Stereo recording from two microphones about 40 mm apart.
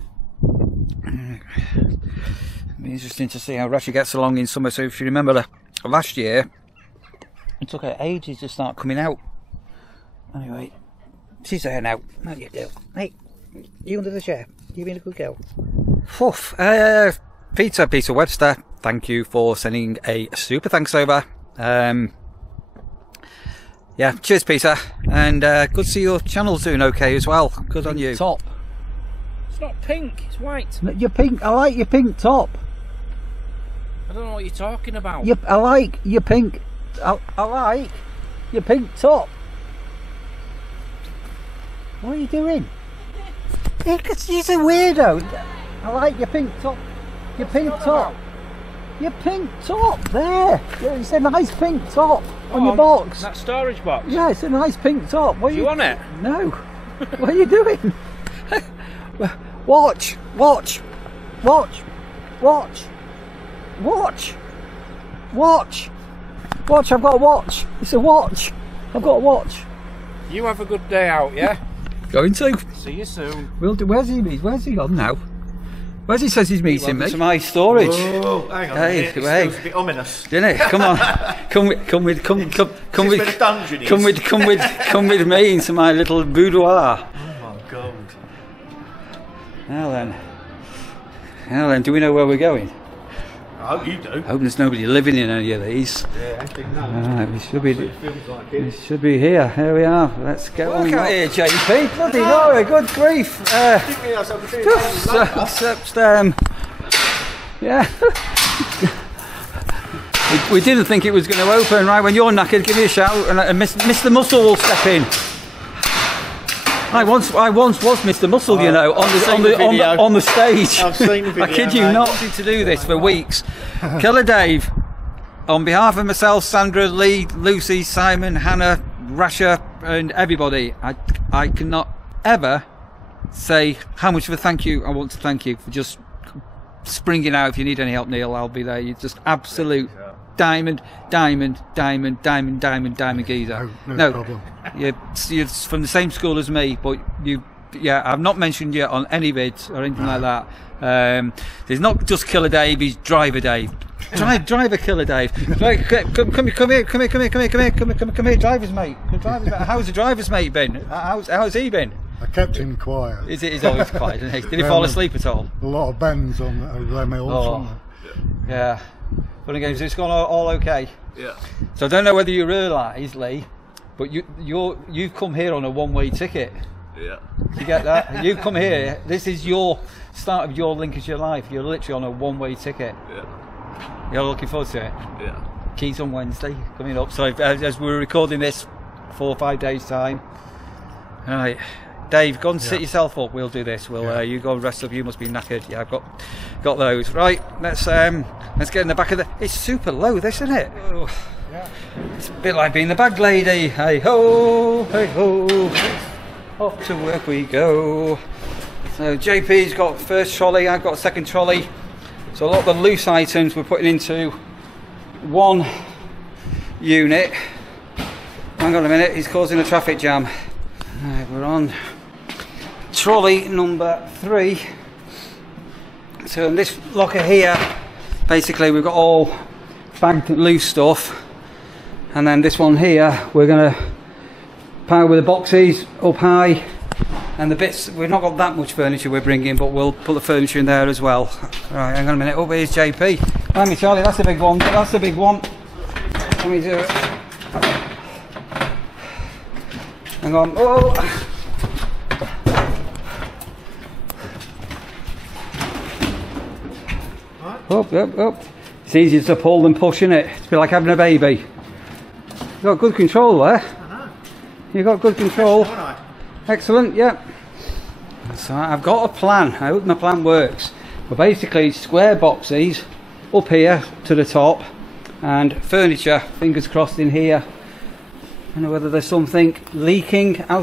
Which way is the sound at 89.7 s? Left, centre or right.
Centre.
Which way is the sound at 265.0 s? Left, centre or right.
Centre.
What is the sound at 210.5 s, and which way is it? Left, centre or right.
Speech, centre.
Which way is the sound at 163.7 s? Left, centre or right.
Centre.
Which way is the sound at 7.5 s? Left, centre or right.
Centre.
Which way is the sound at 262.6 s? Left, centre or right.
Centre.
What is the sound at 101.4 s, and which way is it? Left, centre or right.
Speech, centre.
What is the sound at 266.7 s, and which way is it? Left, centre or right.
Speech, right.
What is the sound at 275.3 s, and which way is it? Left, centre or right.
Speech, left.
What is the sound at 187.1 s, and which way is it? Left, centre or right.
Speech, centre.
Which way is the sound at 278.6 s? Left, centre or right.
Centre.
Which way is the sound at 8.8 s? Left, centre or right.
Centre.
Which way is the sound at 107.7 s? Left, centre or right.
Centre.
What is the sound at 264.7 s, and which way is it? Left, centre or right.
Speech, right.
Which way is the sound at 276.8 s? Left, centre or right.
Centre.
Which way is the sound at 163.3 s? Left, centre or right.
Centre.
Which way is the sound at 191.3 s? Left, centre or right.
Centre.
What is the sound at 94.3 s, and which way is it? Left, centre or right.
Speech, centre.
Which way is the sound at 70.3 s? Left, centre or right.
Centre.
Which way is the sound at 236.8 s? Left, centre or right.
Centre.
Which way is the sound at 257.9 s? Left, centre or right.
Centre.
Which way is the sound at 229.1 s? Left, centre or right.
Right.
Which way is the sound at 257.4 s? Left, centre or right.
Centre.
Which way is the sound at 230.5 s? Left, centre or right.
Centre.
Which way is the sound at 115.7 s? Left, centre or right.
Centre.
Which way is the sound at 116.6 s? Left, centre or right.
Centre.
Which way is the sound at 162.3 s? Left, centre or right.
Centre.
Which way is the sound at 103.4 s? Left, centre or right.
Centre.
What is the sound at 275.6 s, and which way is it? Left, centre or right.
Speech, centre.